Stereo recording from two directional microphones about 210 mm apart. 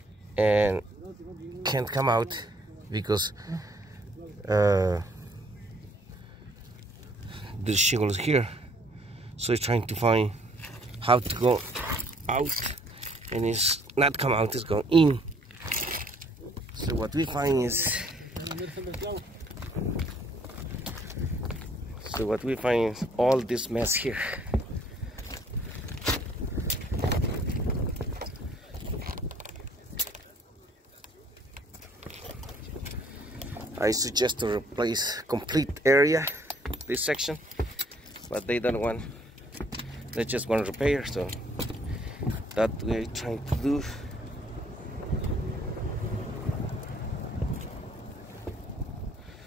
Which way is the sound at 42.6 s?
Centre (ahead or behind).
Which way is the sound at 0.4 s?
5° right (ahead or behind).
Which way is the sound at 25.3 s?
15° left (ahead or behind).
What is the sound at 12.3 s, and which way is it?
Speech, 35° right (ahead or behind).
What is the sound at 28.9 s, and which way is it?
Boat, 40° right (ahead or behind).